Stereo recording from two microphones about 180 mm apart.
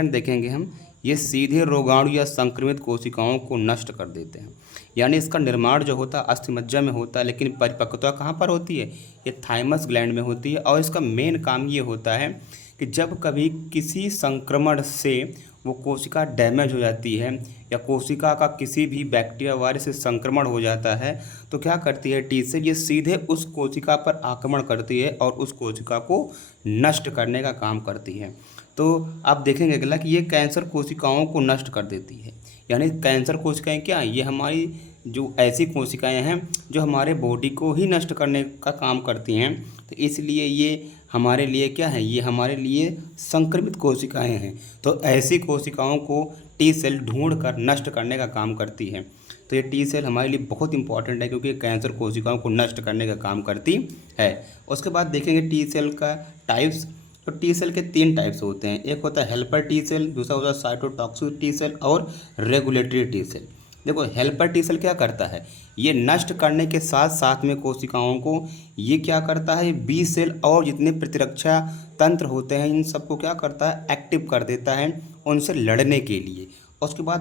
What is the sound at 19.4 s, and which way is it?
Speech, 45° left (ahead or behind).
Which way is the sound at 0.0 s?
50° left (ahead or behind).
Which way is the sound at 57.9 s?
35° left (ahead or behind).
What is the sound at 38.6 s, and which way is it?
Speech, 40° left (ahead or behind).